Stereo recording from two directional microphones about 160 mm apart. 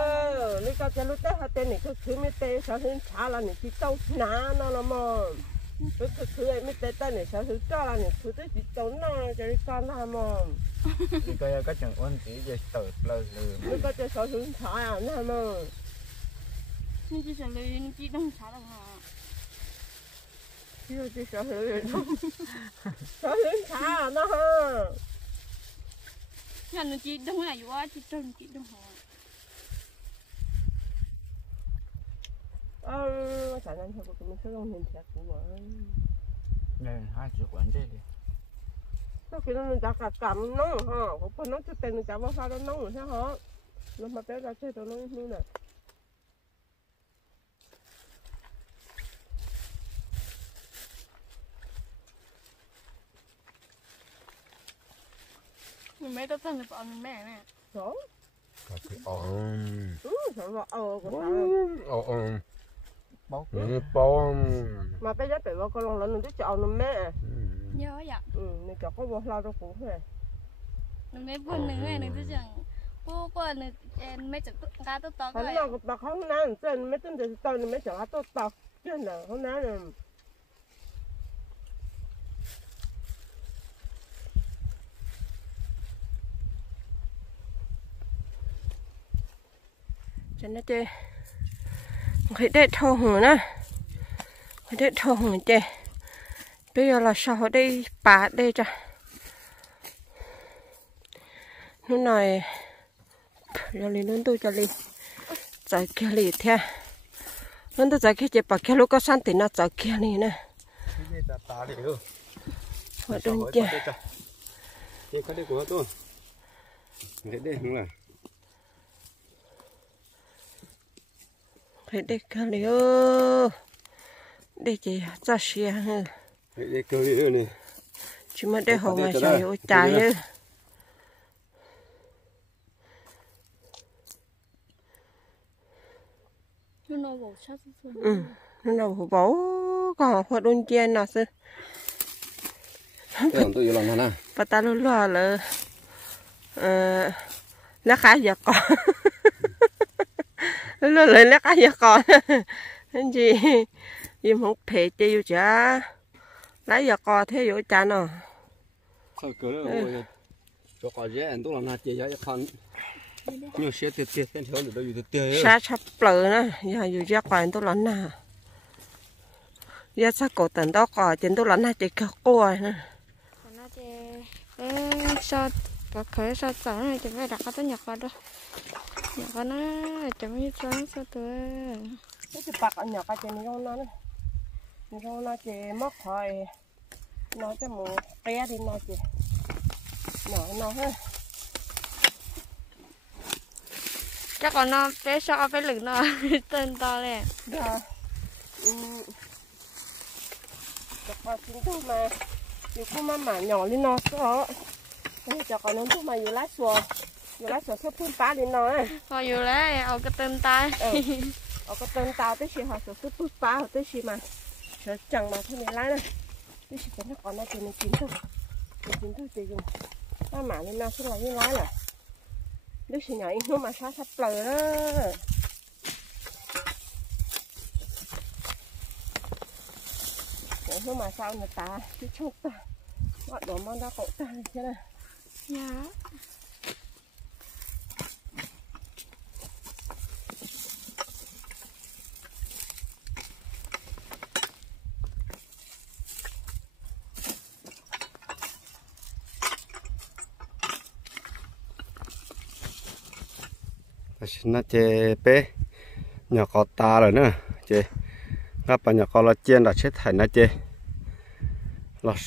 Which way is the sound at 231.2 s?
Centre (ahead or behind).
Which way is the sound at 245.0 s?
20° right (ahead or behind).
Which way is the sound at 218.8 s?
15° right (ahead or behind).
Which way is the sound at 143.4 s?
25° right (ahead or behind).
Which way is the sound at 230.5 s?
20° right (ahead or behind).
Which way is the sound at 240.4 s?
30° right (ahead or behind).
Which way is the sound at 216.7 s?
Centre (ahead or behind).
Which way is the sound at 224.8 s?
10° left (ahead or behind).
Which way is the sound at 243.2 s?
10° right (ahead or behind).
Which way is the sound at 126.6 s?
50° right (ahead or behind).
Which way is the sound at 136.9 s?
55° right (ahead or behind).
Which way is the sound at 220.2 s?
10° right (ahead or behind).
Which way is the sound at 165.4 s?
Centre (ahead or behind).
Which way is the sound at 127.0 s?
25° right (ahead or behind).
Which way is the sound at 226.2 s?
15° right (ahead or behind).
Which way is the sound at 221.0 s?
25° right (ahead or behind).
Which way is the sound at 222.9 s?
10° right (ahead or behind).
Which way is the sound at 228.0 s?
30° right (ahead or behind).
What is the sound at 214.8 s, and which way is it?
Speech, 10° left (ahead or behind).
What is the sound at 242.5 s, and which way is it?
Pig, 5° right (ahead or behind).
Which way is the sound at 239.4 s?
Centre (ahead or behind).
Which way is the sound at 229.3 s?
30° right (ahead or behind).